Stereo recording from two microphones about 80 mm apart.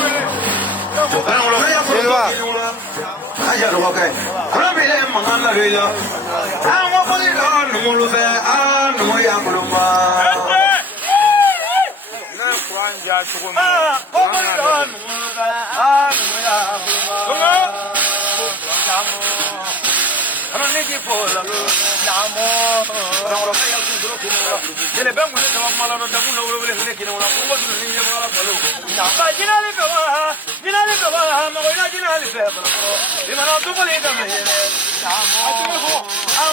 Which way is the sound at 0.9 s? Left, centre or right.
Left.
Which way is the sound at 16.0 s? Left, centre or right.
Centre.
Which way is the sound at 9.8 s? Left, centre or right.
Centre.